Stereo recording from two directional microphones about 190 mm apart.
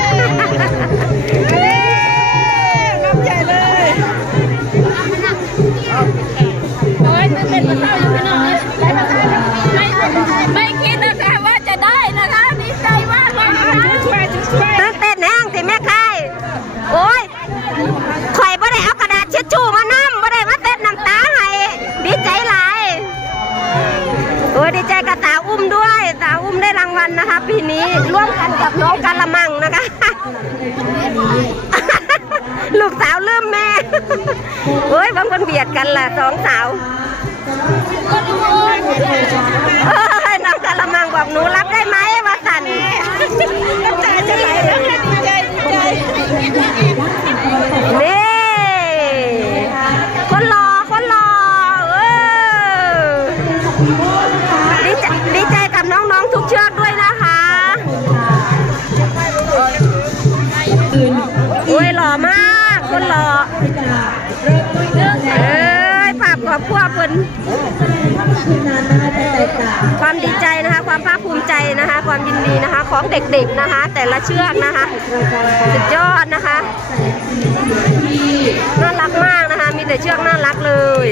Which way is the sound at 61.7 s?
5° left (ahead or behind).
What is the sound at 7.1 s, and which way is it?
Music, 60° right (ahead or behind).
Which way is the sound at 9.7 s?
65° right (ahead or behind).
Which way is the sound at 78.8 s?
10° right (ahead or behind).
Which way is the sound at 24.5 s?
Centre (ahead or behind).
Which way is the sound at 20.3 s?
Centre (ahead or behind).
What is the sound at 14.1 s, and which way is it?
Run, 50° right (ahead or behind).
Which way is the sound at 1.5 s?
60° right (ahead or behind).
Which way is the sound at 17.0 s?
5° right (ahead or behind).